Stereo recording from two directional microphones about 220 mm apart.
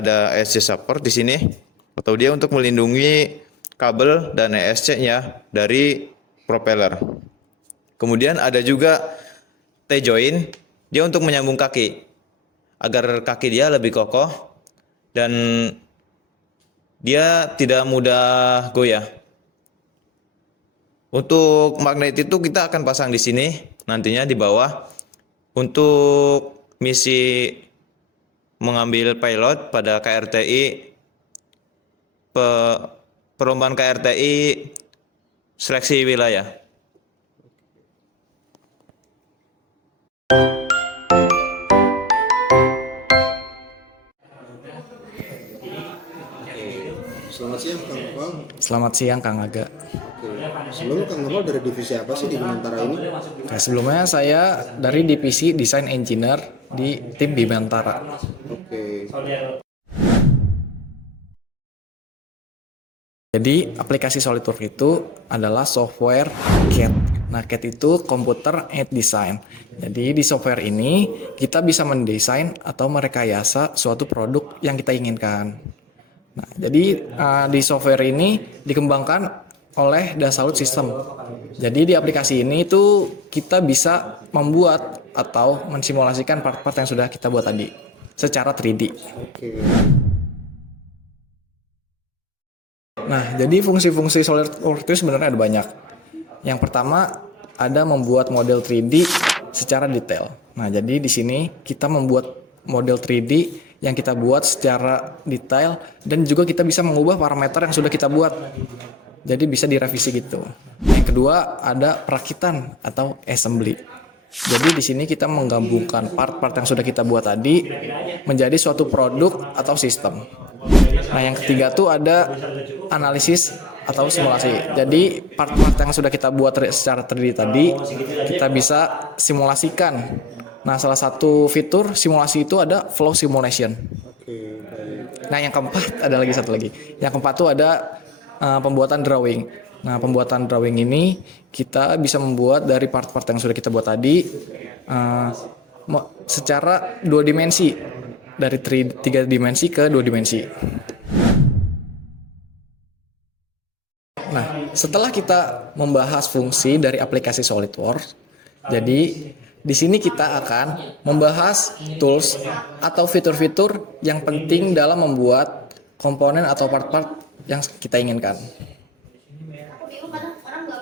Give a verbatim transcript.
Ada E S C support di sini atau dia untuk melindungi kabel dan E S C-nya dari propeller. Kemudian ada juga T-joint, dia untuk menyambung kaki agar kaki dia lebih kokoh dan dia tidak mudah goyah. Untuk magnet itu kita akan pasang di sini nantinya di bawah untuk misi mengambil pilot pada K R T I pe, perlombaan K R T I seleksi wilayah. Selamat siang Kang Noval. Selamat siang Kang Aga. Oke. Sebelumnya Kang Noval dari divisi apa sih di Bimantara ini? Oke, sebelumnya saya dari divisi Desain Engineer di tim Bimantara. Oke. Jadi aplikasi SolidWorks itu adalah software C A D. Nah, C A D itu Computer Aided Design. Jadi di software ini kita bisa mendesain atau merekayasa suatu produk yang kita inginkan. Nah, jadi uh, di software ini dikembangkan oleh Dassault System. Jadi di aplikasi ini itu kita bisa membuat atau mensimulasikan part-part yang sudah kita buat tadi secara tiga D. Oke. Nah, jadi fungsi-fungsi SolidWorks itu sebenarnya ada banyak. Yang pertama ada membuat model tiga D secara detail. Nah, jadi di sini kita membuat model tiga D yang kita buat secara detail dan juga kita bisa mengubah parameter yang sudah kita buat. Jadi bisa direvisi gitu. Yang kedua ada perakitan atau assembly. Jadi di sini kita menggabungkan part-part yang sudah kita buat tadi menjadi suatu produk atau sistem. Nah, yang ketiga tuh ada analisis atau simulasi. Jadi part-part yang sudah kita buat secara tiga D tadi kita bisa simulasikan. Nah, salah satu fitur simulasi itu ada flow simulation. Oke, baik. Nah, yang keempat ada lagi satu lagi. Yang keempat tuh ada uh, pembuatan drawing. Nah, pembuatan drawing ini kita bisa membuat dari part-part yang sudah kita buat tadi uh, secara dua dimensi, dari tiga dimensi ke dua dimensi. Nah, setelah kita membahas fungsi dari aplikasi SolidWorks, jadi di sini kita akan membahas tools atau fitur-fitur yang penting dalam membuat komponen atau part-part yang kita inginkan.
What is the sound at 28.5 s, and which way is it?
A man's voice, 45° left (ahead or behind).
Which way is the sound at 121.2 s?
35° left (ahead or behind).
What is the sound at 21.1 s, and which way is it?
A man's voice, 40° left (ahead or behind).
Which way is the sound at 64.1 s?
40° left (ahead or behind).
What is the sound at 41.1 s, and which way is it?
Music, centre (ahead or behind).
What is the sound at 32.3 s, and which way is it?
A man's voice, 45° left (ahead or behind).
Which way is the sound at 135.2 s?
45° left (ahead or behind).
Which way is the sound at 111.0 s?
40° left (ahead or behind).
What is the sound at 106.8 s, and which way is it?
A man's voice, 45° left (ahead or behind).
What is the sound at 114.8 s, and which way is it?
A man's voice, 40° left (ahead or behind).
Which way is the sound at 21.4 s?
45° left (ahead or behind).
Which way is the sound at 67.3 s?
40° left (ahead or behind).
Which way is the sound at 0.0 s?
45° left (ahead or behind).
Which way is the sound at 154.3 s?
45° left (ahead or behind).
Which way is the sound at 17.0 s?
45° left (ahead or behind).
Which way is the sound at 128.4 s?
40° left (ahead or behind).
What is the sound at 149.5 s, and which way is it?
A man's voice, 45° left (ahead or behind).